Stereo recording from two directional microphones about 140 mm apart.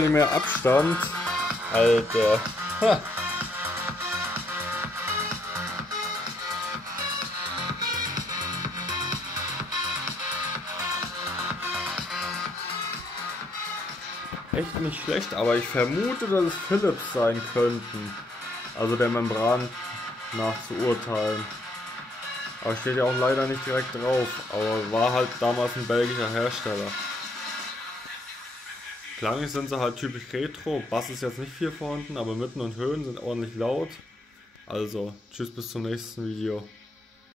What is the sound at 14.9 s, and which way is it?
Speech, centre (ahead or behind).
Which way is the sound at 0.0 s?
20° left (ahead or behind).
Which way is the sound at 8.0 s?
75° right (ahead or behind).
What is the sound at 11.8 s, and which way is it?
Music, centre (ahead or behind).